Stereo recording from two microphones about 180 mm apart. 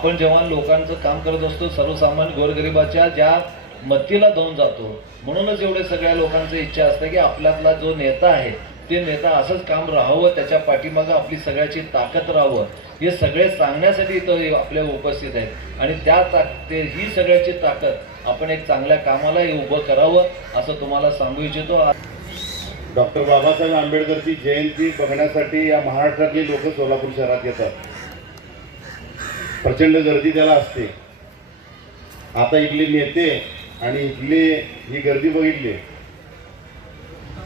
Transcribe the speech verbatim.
आपण जेव्हा लोकांचं काम करत असतो सर्वसामान्य गोरगरिबाच्या ज्या मतीला धावून जातो, म्हणूनच एवढे सगळ्या लोकांची इच्छा असते की आपल्यातला जो नेता आहे ते नेता असंच काम राहावं, त्याच्या पाठीमागं आपली सगळ्याची ताकद राहावं, हे सगळे सांगण्यासाठी इथं आपल्या उपस्थित आहेत. आणि त्या ताकद ही सगळ्याची ताकद आपण एक चांगल्या कामाला हे उभं करावं असं तुम्हाला सांगू इच्छितो. डॉक्टर बाबासाहेब आंबेडकरची जयंती बघण्यासाठी या महाराष्ट्रातली लोक सोलापूर शहरात येतात. प्रचंड गर्दी त्याला असते. आता इथले नेते आणि इथले ही गर्दी बघितली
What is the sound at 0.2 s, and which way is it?
Speech, 65° right (ahead or behind).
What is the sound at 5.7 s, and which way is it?
Speech, 65° right (ahead or behind).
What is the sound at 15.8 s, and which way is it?
Speech, 65° right (ahead or behind).